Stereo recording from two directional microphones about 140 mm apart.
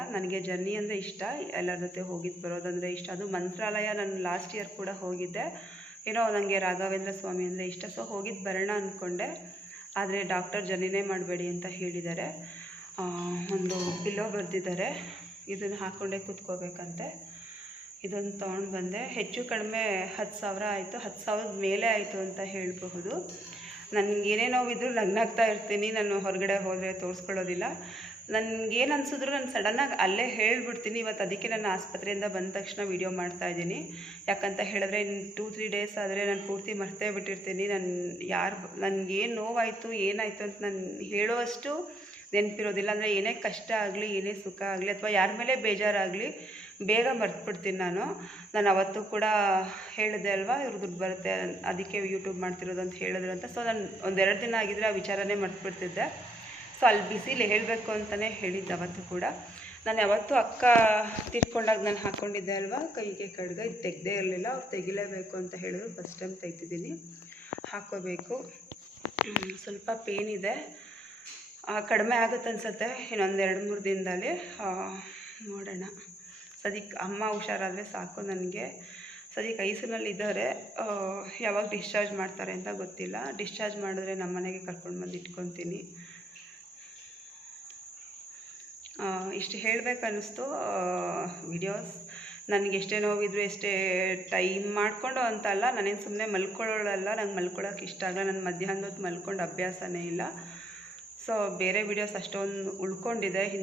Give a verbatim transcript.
ನನಗೆ ಜರ್ನಿ ಅಂದರೆ ಇಷ್ಟ, ಎಲ್ಲರ ಜೊತೆ ಹೋಗಿದ್ದು ಬರೋದಂದರೆ ಇಷ್ಟ. ಅದು ಮಂತ್ರಾಲಯ ನಾನು ಲಾಸ್ಟ್ ಇಯರ್ ಕೂಡ ಹೋಗಿದ್ದೆ. ಏನೋ ನನಗೆ ರಾಘವೇಂದ್ರ ಸ್ವಾಮಿ ಅಂದರೆ ಇಷ್ಟ, ಸೊ ಹೋಗಿದ್ದು ಬರೋಣ ಅಂದ್ಕೊಂಡೆ. ಆದರೆ ಡಾಕ್ಟರ್ ಜರ್ನಿನೇ ಮಾಡಬೇಡಿ ಅಂತ ಹೇಳಿದ್ದಾರೆ. ಒಂದು ಪಿಲ್ಲೋ ಬರೆದಿದ್ದಾರೆ, ಇದನ್ನು ಹಾಕ್ಕೊಂಡೇ ಕೂತ್ಕೋಬೇಕಂತೆ. ಇದನ್ನು ತೊಗೊಂಡು ಬಂದೆ. ಹೆಚ್ಚು ಕಡಿಮೆ ಹತ್ತು ಸಾವಿರ ಆಯಿತು, ಹತ್ತು ಸಾವಿರದ ಮೇಲೆ ಆಯಿತು ಅಂತ ಹೇಳಬಹುದು. ನನಗೇನೇ ನೋವಿದ್ರೂ ನಗ್ನಾಗ್ತಾ ಇರ್ತೀನಿ. ನಾನು ಹೊರಗಡೆ ಹೋದರೆ ತೋರಿಸ್ಕೊಳ್ಳೋದಿಲ್ಲ. ನನಗೇನು ಅನಿಸಿದ್ರು ನಾನು ಸಡನ್ನಾಗಿ ಅಲ್ಲೇ ಹೇಳಿಬಿಡ್ತೀನಿ. ಇವತ್ತು ಅದಕ್ಕೆ ನಾನು ಆಸ್ಪತ್ರೆಯಿಂದ ಬಂದ ತಕ್ಷಣ ವೀಡಿಯೋ ಮಾಡ್ತಾಯಿದ್ದೀನಿ. ಯಾಕಂತ ಹೇಳಿದ್ರೆ ಇನ್ನು ಟೂ ತ್ರೀ ಡೇಸ್ ಆದರೆ ನಾನು ಪೂರ್ತಿ ಮರ್ತೇ ಬಿಟ್ಟಿರ್ತೀನಿ. ನಾನು ಯಾರು ನನಗೇನು ನೋವಾಯಿತು ಏನಾಯಿತು ಅಂತ ನಾನು ಹೇಳುವಷ್ಟು ನೆನಪಿರೋದಿಲ್ಲ. ಅಂದರೆ ಏನೇ ಕಷ್ಟ ಆಗಲಿ, ಏನೇ ಸುಖ ಆಗಲಿ, ಅಥವಾ ಯಾರ ಮೇಲೆ ಬೇಜಾರಾಗಲಿ ಬೇಗ ಮರ್ತುಬಿಡ್ತೀನಿ ನಾನು. ನಾನು ಅವತ್ತು ಕೂಡ ಹೇಳಿದೆ ಅಲ್ವಾ, ಇವ್ರು ದುಡ್ಡು ಬರುತ್ತೆ ಅದಕ್ಕೆ ಯೂಟ್ಯೂಬ್ ಮಾಡ್ತಿರೋದು ಅಂತ ಹೇಳಿದ್ರು ಅಂತ. ಸೊ ನಾನು ಒಂದೆರಡು ದಿನ ಆಗಿದ್ರೆ ಆ ವಿಚಾರನೇ ಮರ್ತುಬಿಡ್ತಿದ್ದೆ. ಸೊ ಅಲ್ಲಿ ಬಿಸಿಲಿ ಹೇಳಬೇಕು ಅಂತಲೇ ಹೇಳಿದ್ದೆ ಅವತ್ತು ಕೂಡ. ನಾನು ಯಾವತ್ತೂ ಅಕ್ಕ ತಿರ್ಕೊಂಡಾಗ ನಾನು ಹಾಕ್ಕೊಂಡಿದ್ದೆ ಅಲ್ವಾ ಕೈಗೆ ಕಡ್ಗ, ಇದು ತೆಗೆದೇ ಇರಲಿಲ್ಲ. ಅವ್ರು ತೆಗಿಲೇಬೇಕು ಅಂತ ಹೇಳಿದ್ರು. ಫಸ್ಟ್ ಟೈಮ್ ತೆಗ್ದಿದ್ದೀನಿ, ಹಾಕ್ಕೋಬೇಕು. ಸ್ವಲ್ಪ ಪೇನ್ ಇದೆ, ಕಡಿಮೆ ಆಗುತ್ತೆ ಅನಿಸುತ್ತೆ ಇನ್ನೊಂದು ಎರಡು ಮೂರು ದಿನದಲ್ಲಿ. ನೋಡೋಣ. ಸದ್ಯಕ್ಕೆ ಅಮ್ಮ ಹುಷಾರಾದರೆ ಸಾಕು ನನಗೆ. ಸದ್ಯಕ್ಕೆ ಐಸಿನಲ್ಲಿ ಇದ್ದಾರೆ, ಯಾವಾಗ ಡಿಸ್ಚಾರ್ಜ್ ಮಾಡ್ತಾರೆ ಅಂತ ಗೊತ್ತಿಲ್ಲ. ಡಿಸ್ಚಾರ್ಜ್ ಮಾಡಿದ್ರೆ ನಮ್ಮ ಮನೆಗೆ ಕರ್ಕೊಂಡು ಬಂದು ಇಟ್ಕೊತೀನಿ. ಇಷ್ಟು ಹೇಳಬೇಕು ಅನ್ನಿಸ್ತು. ವಿಡಿಯೋಸ್ ನನಗೆ ಎಷ್ಟೇ ನೋವಿದ್ರು ಎಷ್ಟೇ ಟೈಮ್ ಮಾಡಿಕೊಂಡು ಅಂತಲ್ಲ, ನಾನೇನು ಸುಮ್ಮನೆ ಮಲ್ಕೊಳ್ಳೋಳಲ್ಲ. ನಂಗೆ ಮಲ್ಕೊಳ್ಳೋಕೆ ಇಷ್ಟ ಆಗಲ್ಲ. ನಾನು ಮಧ್ಯಾಹ್ನದ ಹೊತ್ತು ಮಲ್ಕೊಂಡು ಅಭ್ಯಾಸನೇ ಇಲ್ಲ. ಸೊ ಬೇರೆ ವಿಡಿಯೋಸ್ ಅಷ್ಟೊಂದು ಉಳ್ಕೊಂಡಿದೆ.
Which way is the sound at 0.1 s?
10° left (ahead or behind).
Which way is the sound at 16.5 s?
15° right (ahead or behind).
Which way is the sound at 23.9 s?
Centre (ahead or behind).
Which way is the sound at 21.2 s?
Centre (ahead or behind).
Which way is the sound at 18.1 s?
15° right (ahead or behind).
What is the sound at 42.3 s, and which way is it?
A man's voice, 5° left (ahead or behind).